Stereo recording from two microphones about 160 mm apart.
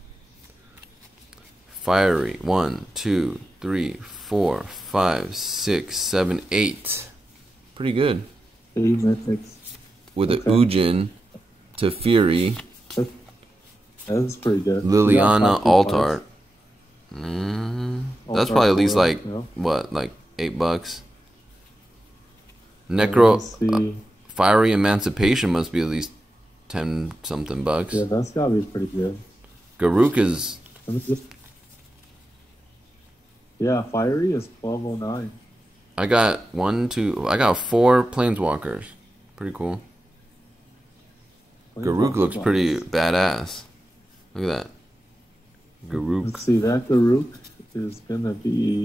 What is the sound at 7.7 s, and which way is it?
Speech, 35° right (ahead or behind).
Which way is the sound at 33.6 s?
20° left (ahead or behind).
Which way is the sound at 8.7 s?
20° left (ahead or behind).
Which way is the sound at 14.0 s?
15° left (ahead or behind).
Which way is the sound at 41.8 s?
20° right (ahead or behind).